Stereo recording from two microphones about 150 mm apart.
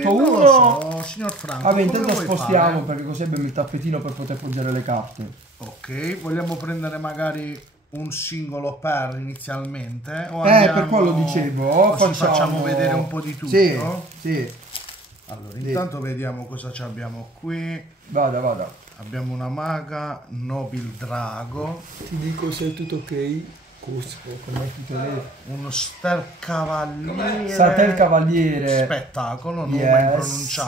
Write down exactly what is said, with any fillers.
uno. So, signor Franco. Vabbè, intanto spostiamo fare? Perché così abbiamo il tappetino per poter appoggiare le carte. Ok, vogliamo prendere magari un singolo pair inizialmente? O eh, per quello dicevo. Facciamo... facciamo vedere un po' di tutto. Sì, sì. Allora, sì. Intanto vediamo cosa abbiamo qui. Vada, vada. Abbiamo una maga, Nobil Drago. Ti dico se è tutto ok. Uno Stel Cavaliere. Satel Cavaliere. Spettacolo, nome yes. impronunciabile.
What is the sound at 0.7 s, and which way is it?
Speech, 10° left (ahead or behind).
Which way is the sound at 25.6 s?
5° left (ahead or behind).